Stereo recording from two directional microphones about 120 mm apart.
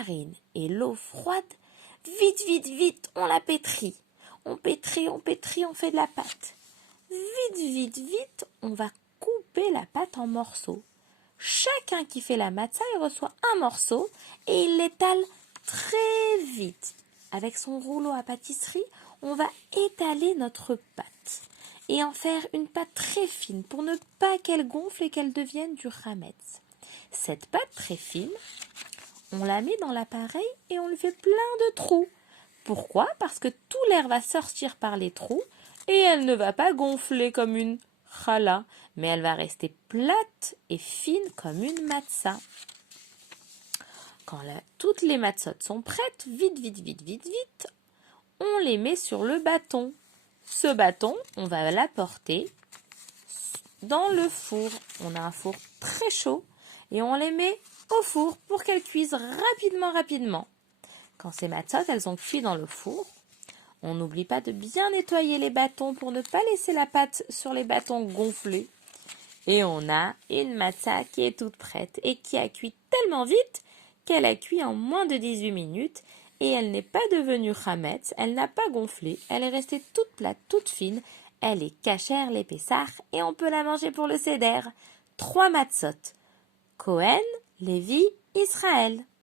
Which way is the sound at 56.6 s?
25° right (ahead or behind).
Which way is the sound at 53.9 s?
20° right (ahead or behind).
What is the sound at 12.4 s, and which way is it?
A woman's voice, 25° right (ahead or behind).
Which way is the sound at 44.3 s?
20° right (ahead or behind).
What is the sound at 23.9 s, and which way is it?
A woman's voice, 20° right (ahead or behind).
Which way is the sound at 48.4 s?
10° right (ahead or behind).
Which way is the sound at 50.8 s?
20° right (ahead or behind).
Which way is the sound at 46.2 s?
40° left (ahead or behind).